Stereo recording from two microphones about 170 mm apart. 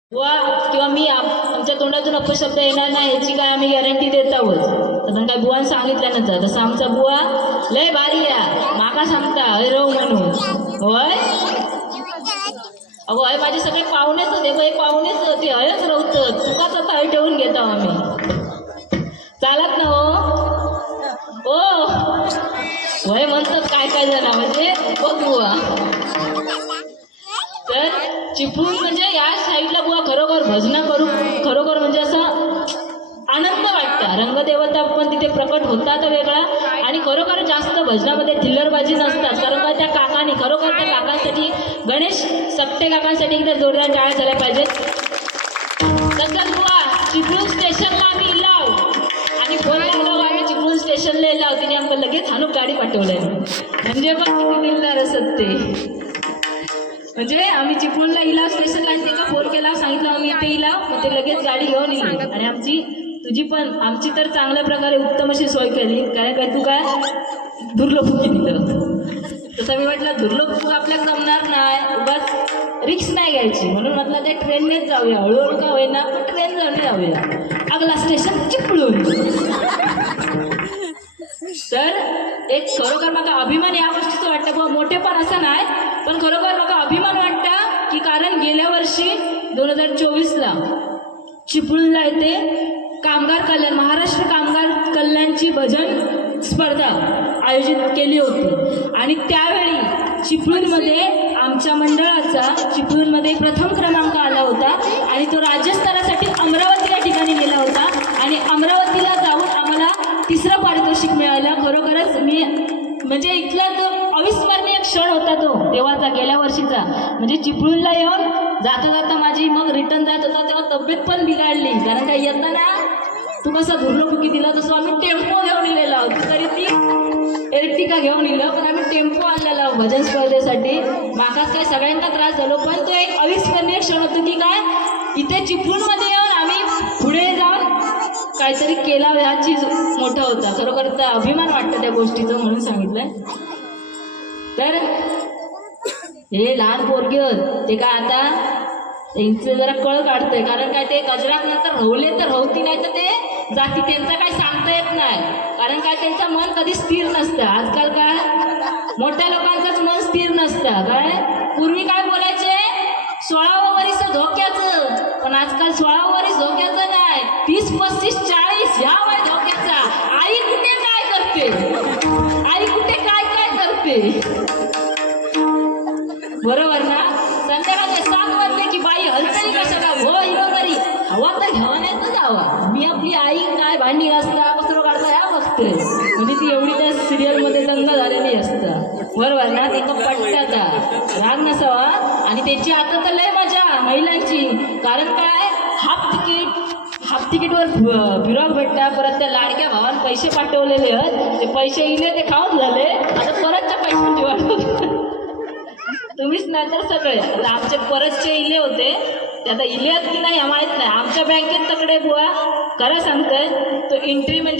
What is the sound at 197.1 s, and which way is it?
A man's voice, 50° left (ahead or behind).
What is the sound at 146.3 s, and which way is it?
A woman's voice, 50° left (ahead or behind).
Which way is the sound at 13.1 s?
40° left (ahead or behind).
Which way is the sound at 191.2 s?
55° left (ahead or behind).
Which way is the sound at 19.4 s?
35° left (ahead or behind).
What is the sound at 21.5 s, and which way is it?
Music, 35° left (ahead or behind).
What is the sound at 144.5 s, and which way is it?
Music, 50° left (ahead or behind).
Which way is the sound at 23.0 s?
35° left (ahead or behind).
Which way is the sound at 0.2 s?
40° left (ahead or behind).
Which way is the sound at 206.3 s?
45° left (ahead or behind).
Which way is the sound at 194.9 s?
50° left (ahead or behind).